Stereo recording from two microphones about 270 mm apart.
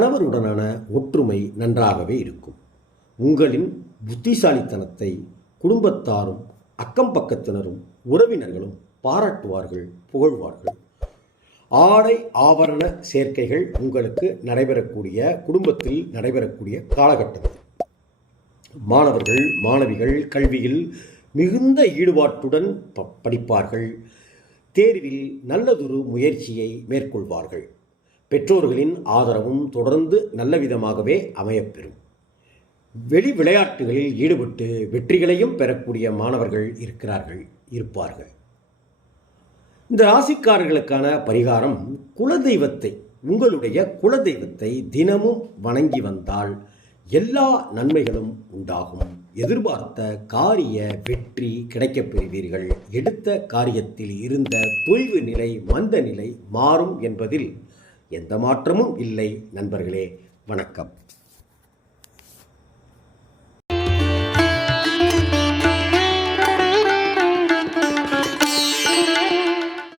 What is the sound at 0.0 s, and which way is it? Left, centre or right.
A man's voice, left.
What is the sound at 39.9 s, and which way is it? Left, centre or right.
Speech, left.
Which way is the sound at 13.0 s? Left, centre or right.
Left.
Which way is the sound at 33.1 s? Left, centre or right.
Left.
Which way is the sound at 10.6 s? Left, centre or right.
Centre.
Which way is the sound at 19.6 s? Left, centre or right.
Left.